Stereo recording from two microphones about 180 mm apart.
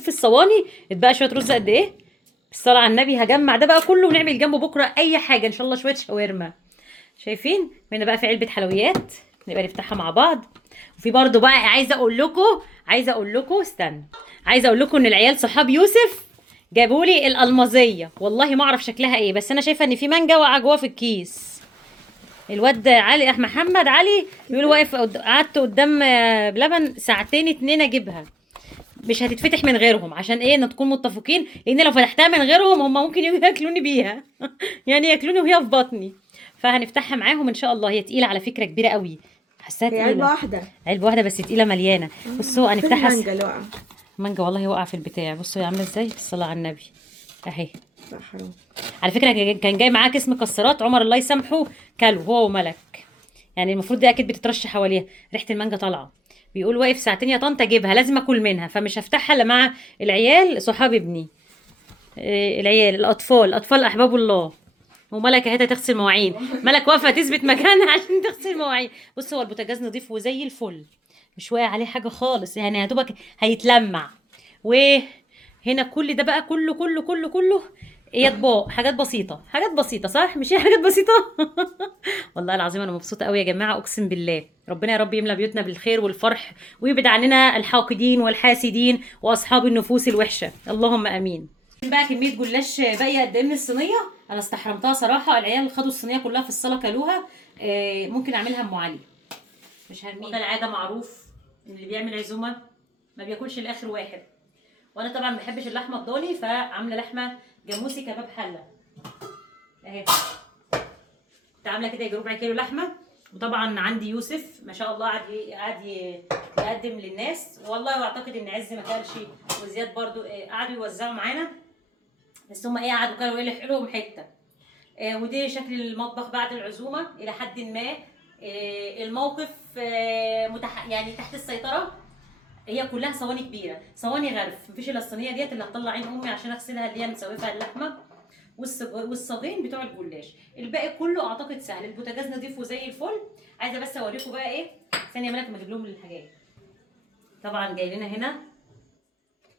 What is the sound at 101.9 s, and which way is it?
Speech, centre (ahead or behind).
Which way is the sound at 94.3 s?
50° right (ahead or behind).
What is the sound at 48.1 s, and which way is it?
Speech, 40° right (ahead or behind).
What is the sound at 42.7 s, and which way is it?
Speech, 10° left (ahead or behind).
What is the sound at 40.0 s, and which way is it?
A woman's voice, 55° right (ahead or behind).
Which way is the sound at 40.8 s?
5° left (ahead or behind).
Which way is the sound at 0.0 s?
10° left (ahead or behind).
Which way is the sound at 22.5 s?
Centre (ahead or behind).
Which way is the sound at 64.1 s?
5° left (ahead or behind).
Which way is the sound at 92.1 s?
70° right (ahead or behind).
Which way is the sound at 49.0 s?
5° left (ahead or behind).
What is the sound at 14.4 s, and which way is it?
A woman's voice, 5° left (ahead or behind).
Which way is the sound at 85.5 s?
10° left (ahead or behind).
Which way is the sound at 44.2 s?
5° left (ahead or behind).